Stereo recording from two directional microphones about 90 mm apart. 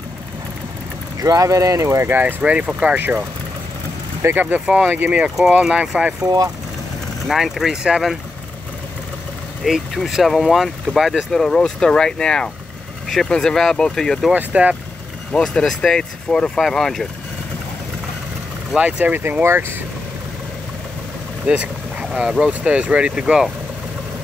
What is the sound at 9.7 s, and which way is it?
Speech, 5° right (ahead or behind).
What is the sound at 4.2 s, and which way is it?
Speech, 25° right (ahead or behind).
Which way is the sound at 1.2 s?
40° right (ahead or behind).